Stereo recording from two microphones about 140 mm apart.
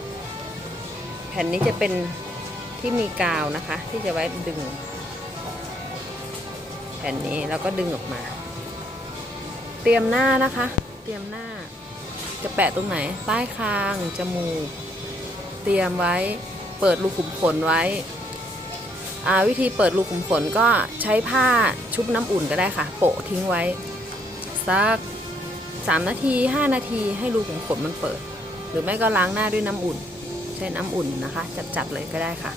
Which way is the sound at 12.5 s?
10° right (ahead or behind).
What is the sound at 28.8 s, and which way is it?
Speech, 10° right (ahead or behind).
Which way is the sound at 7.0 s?
5° right (ahead or behind).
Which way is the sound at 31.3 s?
5° right (ahead or behind).